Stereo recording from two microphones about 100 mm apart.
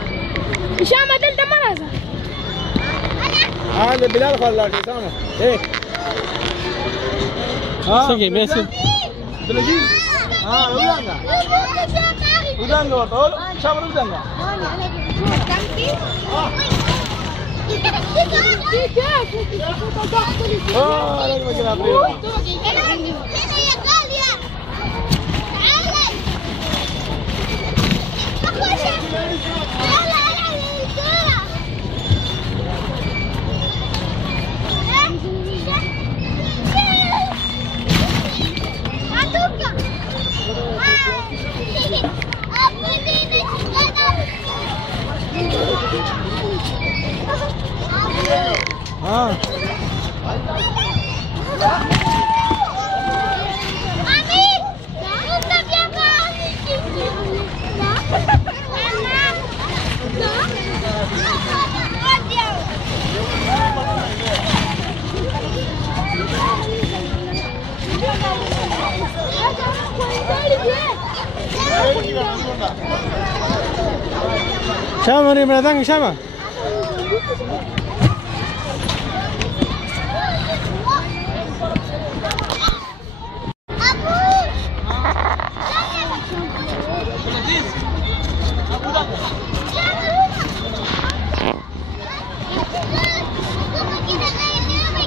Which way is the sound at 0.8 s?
65° right (ahead or behind).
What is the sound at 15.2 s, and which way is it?
Speech, 20° left (ahead or behind).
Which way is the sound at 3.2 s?
15° right (ahead or behind).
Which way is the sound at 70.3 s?
40° left (ahead or behind).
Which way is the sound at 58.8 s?
15° right (ahead or behind).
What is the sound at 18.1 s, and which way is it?
Speech, 30° right (ahead or behind).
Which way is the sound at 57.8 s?
35° left (ahead or behind).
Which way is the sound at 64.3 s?
Centre (ahead or behind).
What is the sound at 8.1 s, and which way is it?
Speech, 40° right (ahead or behind).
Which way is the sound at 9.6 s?
50° right (ahead or behind).